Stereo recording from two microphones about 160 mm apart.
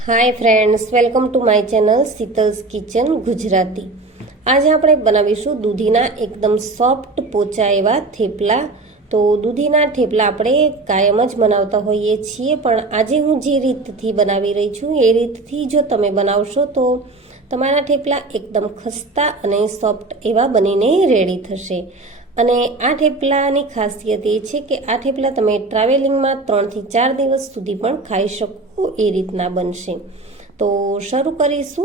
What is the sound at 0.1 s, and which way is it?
A woman's voice, 50° right (ahead or behind).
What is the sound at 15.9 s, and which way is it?
A woman's voice, 40° right (ahead or behind).